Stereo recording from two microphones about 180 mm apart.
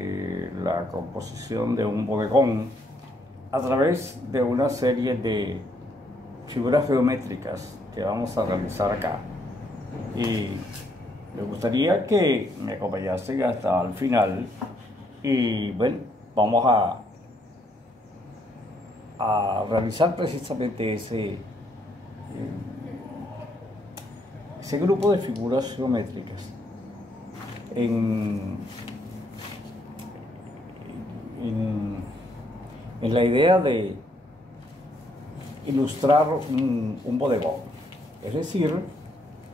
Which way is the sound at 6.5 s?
25° right (ahead or behind).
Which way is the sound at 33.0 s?
25° right (ahead or behind).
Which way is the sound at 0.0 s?
20° right (ahead or behind).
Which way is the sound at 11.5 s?
20° right (ahead or behind).